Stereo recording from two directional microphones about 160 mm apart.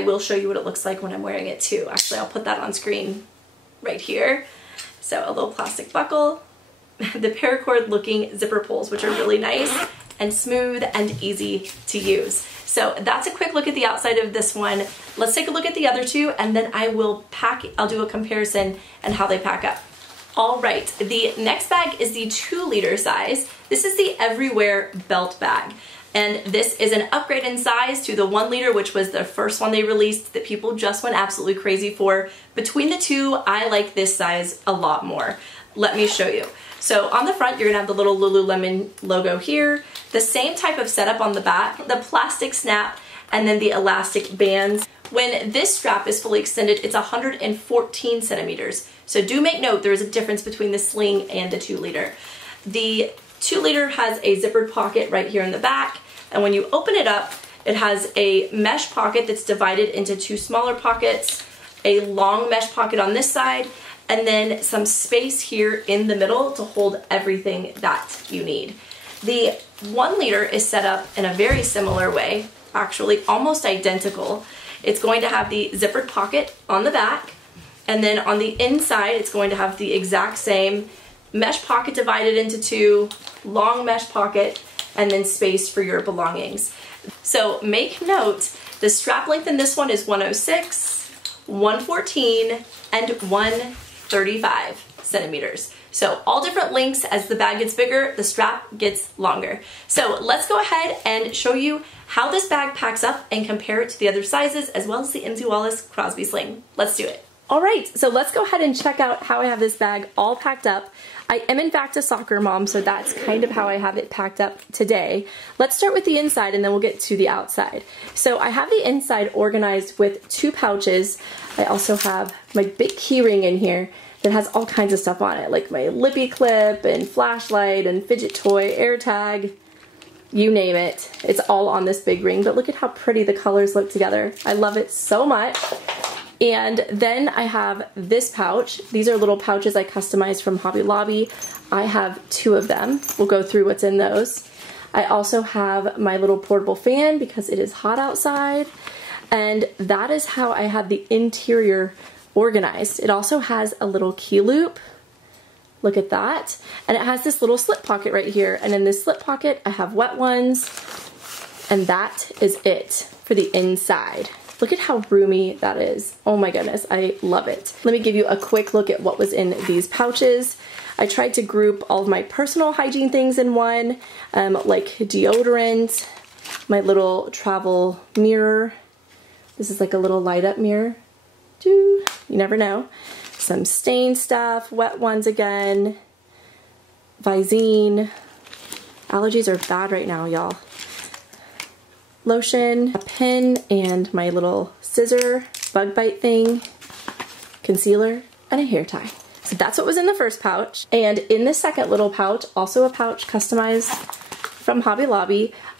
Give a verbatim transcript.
I will show you what it looks like when I'm wearing it too. Actually, I'll put that on screen right here. So a little plastic buckle, the paracord looking zipper pulls, which are really nice and smooth and easy to use. So that's a quick look at the outside of this one. Let's take a look at the other two, and then I will pack, I'll do a comparison and how they pack up. All right, the next bag is the two liter size. This is the Everywhere belt bag. And this is an upgrade in size to the one liter, which was the first one they released that people just went absolutely crazy for. Between the two, I like this size a lot more. Let me show you. So on the front, you're gonna have the little Lululemon logo here, the same type of setup on the back, the plastic snap, and then the elastic bands. When this strap is fully extended, it's one hundred fourteen centimeters. So do make note, there is a difference between the sling and the two liter. The two liter has a zippered pocket right here in the back, and when you open it up, it has a mesh pocket that's divided into two smaller pockets, a long mesh pocket on this side, and then some space here in the middle to hold everything that you need. The one liter is set up in a very similar way, actually almost identical. It's going to have the zippered pocket on the back, and then on the inside it's going to have the exact same mesh pocket divided into two, long mesh pocket, and then space for your belongings. So make note, the strap length in this one is one oh six, one fourteen, and one thirty-five centimeters. So all different lengths. As the bag gets bigger, the strap gets longer. So let's go ahead and show you how this bag packs up and compare it to the other sizes, as well as the M Z Wallace Crosby sling. Let's do it. All right, so let's go ahead and check out how I have this bag all packed up. I am in fact a soccer mom, so that's kind of how I have it packed up today. Let's start with the inside and then we'll get to the outside. So I have the inside organized with two pouches. I also have my big key ring in here that has all kinds of stuff on it, like my lippy clip and flashlight and fidget toy, air tag, you name it. It's all on this big ring, but look at how pretty the colors look together. I love it so much. And then I have this pouch. These are little pouches I customized from Hobby Lobby. I have two of them. We'll go through what's in those. I also have my little portable fan because it is hot outside. And that is how I have the interior organized. It also has a little key loop. Look at that. And it has this little slip pocket right here. And in this slip pocket, I have wet ones. And that is it for the inside. Look at how roomy that is. Oh my goodness, I love it. Let me give you a quick look at what was in these pouches. I tried to group all of my personal hygiene things in one, um, like deodorant, my little travel mirror. This is like a little light up mirror. You never know. Some stain stuff, wet ones again, Visine. Allergies are bad right now, y'all. Lotion, a pen, and my little scissor, bug bite thing, concealer, and a hair tie. So that's what was in the first pouch. And in the second little pouch, also a pouch customized from Hobby Lobby,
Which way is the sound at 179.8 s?
25° right (ahead or behind).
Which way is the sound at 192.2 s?
25° right (ahead or behind).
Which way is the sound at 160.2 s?
25° right (ahead or behind).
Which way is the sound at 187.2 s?
25° right (ahead or behind).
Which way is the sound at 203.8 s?
Centre (ahead or behind).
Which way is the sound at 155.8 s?
25° right (ahead or behind).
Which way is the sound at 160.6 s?
Centre (ahead or behind).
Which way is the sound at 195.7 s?
25° right (ahead or behind).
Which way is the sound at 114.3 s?
25° right (ahead or behind).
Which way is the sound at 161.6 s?
25° right (ahead or behind).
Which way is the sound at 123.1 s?
25° right (ahead or behind).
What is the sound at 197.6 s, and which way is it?
Speech, 25° right (ahead or behind).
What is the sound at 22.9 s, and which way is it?
A woman's voice, centre (ahead or behind).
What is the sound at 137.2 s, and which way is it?
Speech, 25° right (ahead or behind).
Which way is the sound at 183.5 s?
25° right (ahead or behind).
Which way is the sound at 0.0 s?
5° right (ahead or behind).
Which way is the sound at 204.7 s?
25° right (ahead or behind).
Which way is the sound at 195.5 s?
5° right (ahead or behind).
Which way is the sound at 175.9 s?
Centre (ahead or behind).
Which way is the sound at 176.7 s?
25° right (ahead or behind).